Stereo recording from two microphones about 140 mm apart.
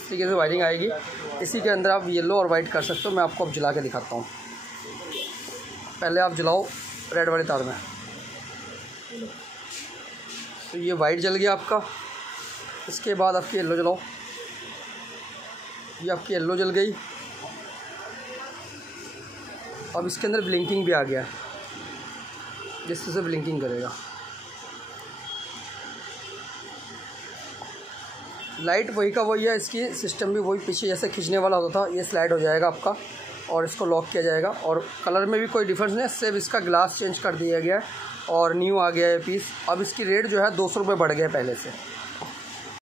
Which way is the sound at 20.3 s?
20° left (ahead or behind).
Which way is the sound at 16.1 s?
10° left (ahead or behind).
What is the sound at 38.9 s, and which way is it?
Speech, 15° left (ahead or behind).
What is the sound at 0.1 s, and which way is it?
Speech, 10° left (ahead or behind).